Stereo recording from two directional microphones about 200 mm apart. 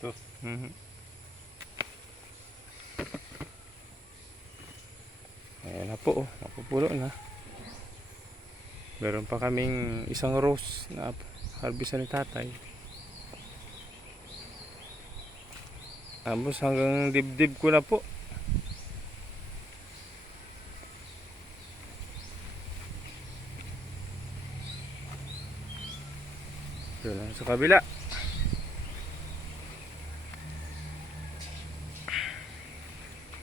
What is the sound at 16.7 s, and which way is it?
Speech, 5° right (ahead or behind).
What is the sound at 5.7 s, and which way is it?
Speech, centre (ahead or behind).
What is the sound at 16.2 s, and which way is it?
Speech, 5° right (ahead or behind).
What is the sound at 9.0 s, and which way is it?
Speech, 10° right (ahead or behind).